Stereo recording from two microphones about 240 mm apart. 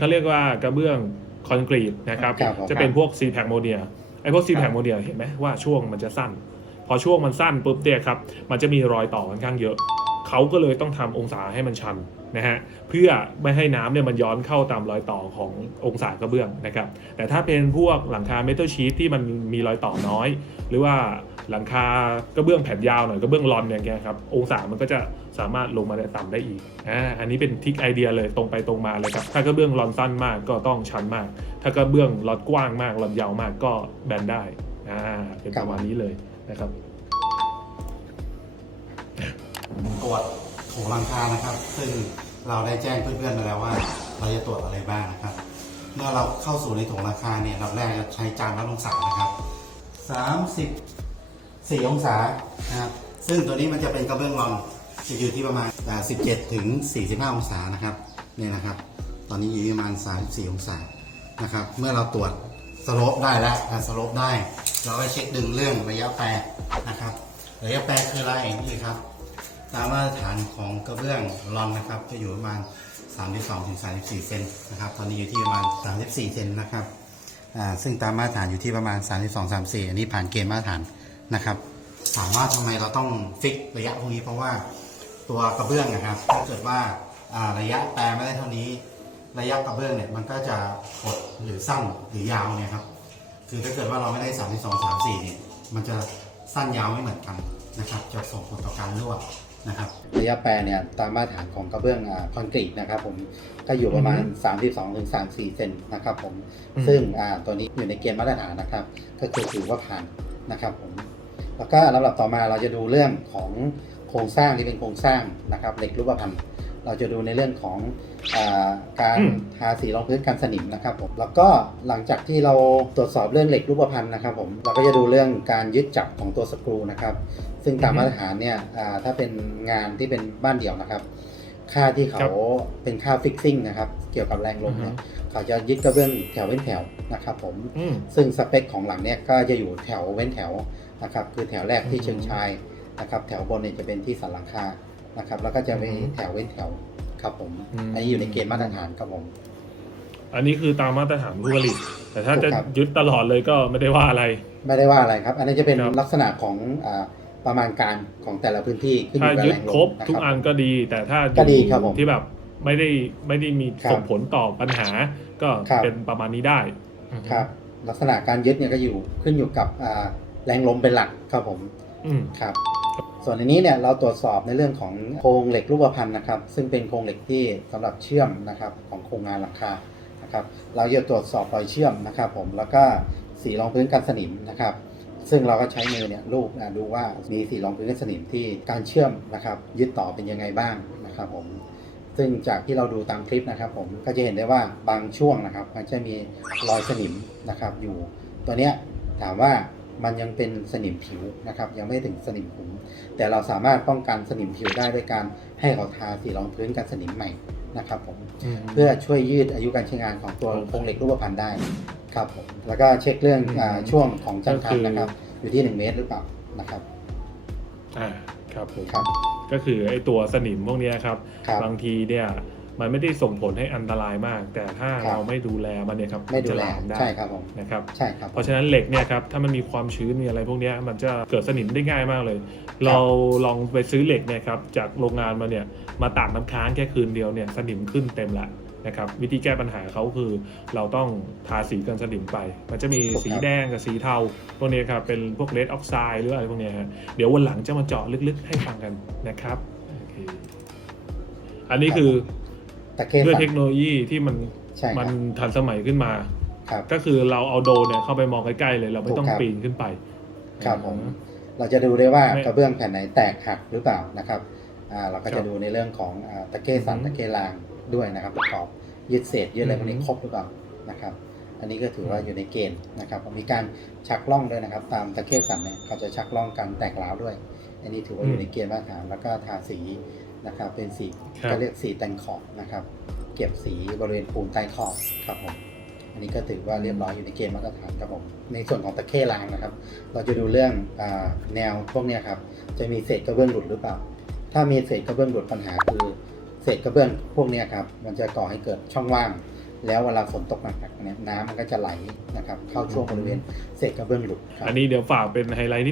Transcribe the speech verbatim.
เขาเรียกว่ากระเบื้องคอนกรีตนะครับจะเป็นพวกซีแพคโมเดียไอ้พวกซีแพคโมเดียเห็นไหมว่าช่วงมันจะสั้นพอช่วงมันสั้นปุ๊บเนี่ยครับมันจะมีรอยต่อค่อนข้างเยอะเขาก็เลยต้องทำองศาให้มันชันนะฮะเพื่อไม่ให้น้ำเนี่ยมันย้อนเข้าตามรอยต่อขององศากระเบื้องนะครับแต่ถ้าเป็นพวกหลังคาเมทัลชีทที่มันมีรอยต่อน้อยหรือว่าหลังคากระเบื้องแผ่นยาวหน่อยกระเบื้องลอนอย่างเงี้ยครับองศามันก็จะสามารถลงมาได้ต่ำได้อีกอ่าอันนี้เป็นทริคไอเดียเลยตรงไปตรงมาเลยครับถ้ากระเบื้องลอนสั้นมากก็ต้องชันมากถ้ากระเบื้องลอนกว้างมากลอนยาวมากก็แบนได้อ่าเป็นประมาณนี้เลยนะครับตรวจของหลังคานะครับซึ่งเราได้แจ้งเพื่อนๆไปแล้วว่าเราจะตรวจอะไรบ้างนะครับเมื่อเราเข้าสู่ในถุงราคาเนี่ยเราแรกจะใช้จานวัดองศานะครับสามสิบสี่องศานะครับซึ่งตัวนี้มันจะเป็นกระเบื้องลอนจะอยู่ที่ประมาณสิบเจ็ดถึงสี่สิบห้าองศานะครับนี่นะครับตอนนี้อยู่ประมาณสามสิบสี่องศานะครับเมื่อเราตรวจสโลปได้แล้วสโลปได้เราก็เช็คดึงเรื่องระยะแปรนะครับระยะแปรคืออะไรนี่ครับตามมาตรฐานของกระเบื้องลอนนะครับจะอยู่ประมาณสามสิบสองถึงสามสิบสี่เซนนะครับตอนนี้อยู่ที่ประมาณสามสิบสี่เซนนะครับอ่าซึ่งตามมาตรฐานอยู่ที่ประมาณสามสิบสอง สามสิบสี่อันนี้ผ่านเกณฑ์มาตรฐานนะครับถามว่าทำไมเราต้องฟิกระยะพวกนี้เพราะว่าตัวกระเบื้องนะครับถ้าเกิดว่าอ่าระยะแปรไม่ได้เท่านี้ระยะกระเบื้องเนี่ยมันก็จะหดหรือสั้นหรือยาวเนี่ยครับคือถ้าเกิดว่าเราไม่ได้สามสิบสอง สามสิบสี่เนี่ยมันจะสั้นยาวไม่เหมือนกันนะครับจะส่งผลต่อการรั่วนะครับระยะแปรเนี่ยตามมาตรฐานของกระเบื้องคอนกรีตนะครับผมก็อยู่ประมาณ สามสิบสองถึงสามสิบสี่เซนนะครับผมซึ่งตัวนี้อยู่ในเกณฑ์มาตรฐานนะครับก็คือถือว่าผ่านนะครับผมแล้วก็ลำดับต่อมาเราจะดูเรื่องของโครงสร้างที่เป็นโครงสร้างนะครับเหล็กรูปพรรณเราจะดูในเรื่องของการทาสีรองพื้นกันสนิมนะครับผมแล้วก็หลังจากที่เราตรวจสอบเรื่องเหล็กรูปพรรณนะครับผมเราก็จะดูเรื่องการยึดจับของตัวสกรูนะครับซึ่งตามมาตรฐานเนี่ยถ้าเป็นงานที่เป็นบ้านเดี่ยวนะครับค่าที่เขาเป็นค่าฟิกซิ่งนะครับเกี่ยวกับแรงลมเนี่ยเขาจะยึดกระเบื้องแถวเว้นแถวนะครับผมซึ่งสเปคของหลังเนี่ยก็จะอยู่แถวเว้นแถวนะครับคือแถวแรกที่เชิงชายนะครับแถวบนเนี่ยจะเป็นที่สันหลังคานะครับแล้วก็จะมีแถวเว้นแถวครับผมอันนี้อยู่ในเกณฑ์มาตรฐานครับผมอันนี้คือตามมาตรฐานผู้ผลิตแต่ถ้าจะยึดตลอดเลยก็ไม่ได้ว่าอะไรไม่ได้ว่าอะไรครับอันนี้จะเป็นลักษณะของประมาณการของแต่ละพื้นที่ถ้ายึดครบทุกอันก็ดีแต่ถ้าอยู่ที่แบบไม่ได้ไม่ได้มีส่งผลต่อปัญหาก็เป็นประมาณนี้ได้ครับ ลักษณะการยึดเนี่ยก็อยู่ขึ้นอยู่กับแรงลมเป็นหลักครับผมครับส่วนในนี้เนี่ยเราตรวจสอบในเรื่องของโครงเหล็กรูปพรรณนะครับซึ่งเป็นโครงเหล็กที่สำหรับเชื่อมนะครับของโครงงานหลังคานะครับเราจะตรวจสอบรอยเชื่อมนะครับผมแล้วก็สีรองพื้นกันสนิมนะครับซึ่งเราก็ใช้มือเนี่ยลูบดูว่ามีสีรองพื้นกันสนิมที่การเชื่อมนะครับยึดต่อเป็นยังไงบ้างนะครับผมซึ่งจากที่เราดูตามคลิปนะครับผมก็จะเห็นได้ว่าบางช่วงนะครับมันจะมีรอยสนิมนะครับอยู่ตัวเนี้ยถามว่ามันยังเป็นสนิมผิวนะครับยังไม่ถึงสนิมขุ่นแต่เราสามารถป้องกันสนิมผิวได้ด้วยการให้เขาทาสีรองพื้นกันสนิมใหม่นะครับผมเพื่อช่วยยืดอายุการใช้งานของตัวโครงเหล็กรูปพรรณได้ครับผมแล้วก็เช็คเรื่องช่วงของจังทันนะครับอยู่ที่หนึ่งเมตรหรือเปล่านะครับอ่าครับผมครับก็คือไอ้ตัวสนิมพวกนี้ครับบางทีเนี่ยมันไม่ได้ส่งผลให้อันตรายมากแต่ถ้าเราไม่ดูแลมันเนี่ยครับไม่ดูแลได้ใช่ครับผมนะครับใช่ครับเพราะฉะนั้นเหล็กเนี่ยครับถ้ามันมีความชื้นมีอะไรพวกนี้มันจะเกิดสนิมได้ง่ายมากเลยเราลองไปซื้อเหล็กเนี่ยครับจากโรงงานมาเนี่ยมาตากน้ำค้างแค่คืนเดียวเนี่ยสนิมขึ้นเต็มละนะครับวิธีแก้ปัญหาเขาคือเราต้องทาสีกันสนิมไปมันจะมีสีแดงกับสีเทาพวกนี้ครับเป็นพวกเลดออกไซด์หรืออะไรพวกนี้ฮะเดี๋ยววันหลังจะมาเจาะลึกๆให้ฟังกันนะครับโอเคอันนี้คือด้วยเทคโนโลยีที่มันมันทันสมัยขึ้นมาก็คือเราเอาโดรนเนี่ยเข้าไปมองใกล้ๆเลยเราไม่ต้องปีนขึ้นไปครับผมเราจะดูได้ว่ากระเบื้องแผ่นไหนแตกหักหรือเปล่านะครับอ่าเราก็จะดูในเรื่องของตะเกียสันตะเกียรางด้วยนะครับประกอบยึดเศษยึดอะไรพวกนี้ครบหรือเปล่านะครับอันนี้ก็ถือว่าอยู่ในเกณฑ์นะครับมีการชักล่องด้วยนะครับตามตะเกียสันเนี่ยเขาจะชักล่องกันแตกร้าวด้วยอันนี้ถือว่าอยู่ในเกณฑ์มาตรฐานแล้วก็ทาสีนะครับเป็นสีก็เรียกสีแต่งขอบนะครับเก็บสีบริเวณปูนใต้ขอบครับผมอันนี้ก็ถือว่าเรียบร้อยอยู่ในเกณฑ์มาตรฐานครับผมในส่วนของตะเข้รางนะครับเราจะดูเรื่องแนวพวกนี้ครับจะมีเศษกระเบื้องหลุดหรือเปล่าถ้ามีเศษกระเบื้องหลุดปัญหาคือเศษกระเบื้องพวกนี้ครับมันจะก่อให้เกิดช่องว่างแล้วเวลาฝนตกหนักๆเนี่ยน้ำมันก็จะไหลนะครับเข้าช่วงบริเวณเศษกระเบื้องหลุดอันนี้เดี๋ยวฝากเป็นไฮไลท์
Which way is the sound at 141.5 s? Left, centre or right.
Centre.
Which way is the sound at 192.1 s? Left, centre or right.
Centre.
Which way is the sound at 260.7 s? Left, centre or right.
Centre.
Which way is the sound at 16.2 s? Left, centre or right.
Centre.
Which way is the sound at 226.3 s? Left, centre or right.
Centre.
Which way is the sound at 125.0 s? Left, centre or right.
Centre.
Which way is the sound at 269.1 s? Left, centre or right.
Centre.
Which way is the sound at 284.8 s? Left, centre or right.
Centre.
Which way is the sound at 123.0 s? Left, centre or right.
Centre.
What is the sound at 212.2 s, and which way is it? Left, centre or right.
Speech, centre.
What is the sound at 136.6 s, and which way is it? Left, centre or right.
Speech, centre.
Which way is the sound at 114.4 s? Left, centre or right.
Centre.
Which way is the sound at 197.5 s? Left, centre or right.
Centre.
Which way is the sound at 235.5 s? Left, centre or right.
Centre.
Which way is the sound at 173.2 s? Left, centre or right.
Centre.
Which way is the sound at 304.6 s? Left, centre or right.
Centre.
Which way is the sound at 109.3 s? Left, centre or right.
Centre.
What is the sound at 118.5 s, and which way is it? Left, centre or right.
Speech, centre.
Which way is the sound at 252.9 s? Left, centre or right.
Centre.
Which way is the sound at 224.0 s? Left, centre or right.
Left.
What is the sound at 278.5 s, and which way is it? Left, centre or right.
Speech, centre.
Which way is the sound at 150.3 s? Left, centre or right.
Centre.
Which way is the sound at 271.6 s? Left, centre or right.
Centre.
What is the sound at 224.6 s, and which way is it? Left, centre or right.
Speech, centre.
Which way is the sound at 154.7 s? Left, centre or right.
Centre.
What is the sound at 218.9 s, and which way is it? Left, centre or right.
Speech, centre.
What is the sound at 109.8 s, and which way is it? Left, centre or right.
Speech, centre.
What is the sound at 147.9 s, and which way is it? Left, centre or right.
Speech, centre.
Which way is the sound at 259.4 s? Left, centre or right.
Centre.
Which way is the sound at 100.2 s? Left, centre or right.
Centre.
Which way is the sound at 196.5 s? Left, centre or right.
Centre.